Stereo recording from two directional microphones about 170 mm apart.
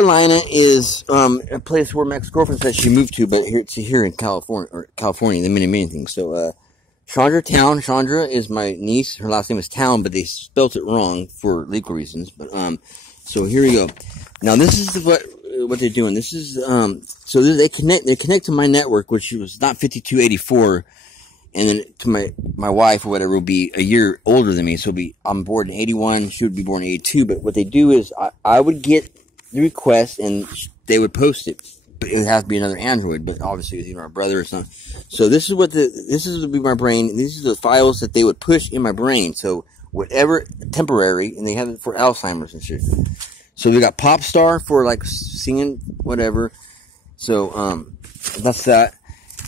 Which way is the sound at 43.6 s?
65° left (ahead or behind).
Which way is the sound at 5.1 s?
60° left (ahead or behind).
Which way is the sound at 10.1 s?
40° left (ahead or behind).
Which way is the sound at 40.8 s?
30° left (ahead or behind).